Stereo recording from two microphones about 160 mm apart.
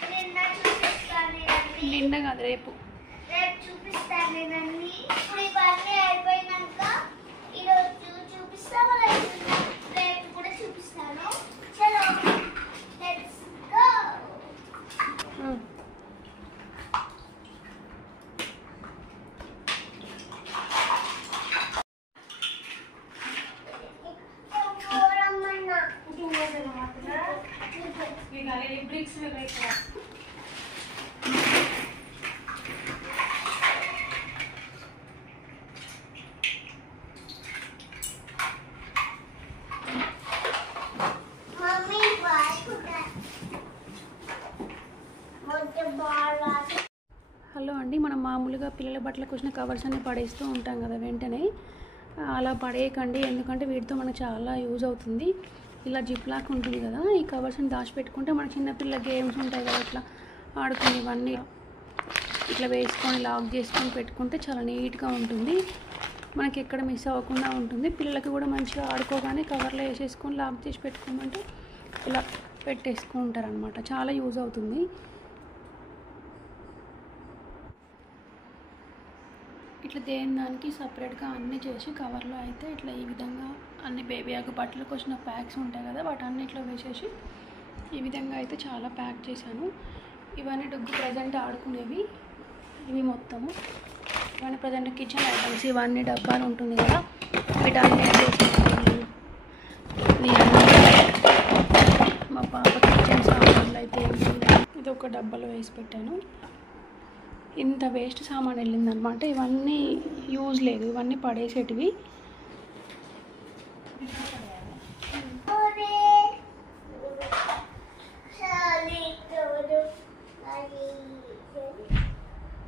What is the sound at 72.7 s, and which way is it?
A woman's voice, centre (ahead or behind).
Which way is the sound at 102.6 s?
20° left (ahead or behind).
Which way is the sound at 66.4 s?
Centre (ahead or behind).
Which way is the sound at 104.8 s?
5° right (ahead or behind).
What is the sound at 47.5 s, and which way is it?
A woman's voice, 15° right (ahead or behind).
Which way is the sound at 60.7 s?
10° right (ahead or behind).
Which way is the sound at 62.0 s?
5° right (ahead or behind).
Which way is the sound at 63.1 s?
Centre (ahead or behind).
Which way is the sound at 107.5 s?
5° right (ahead or behind).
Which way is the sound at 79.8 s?
Centre (ahead or behind).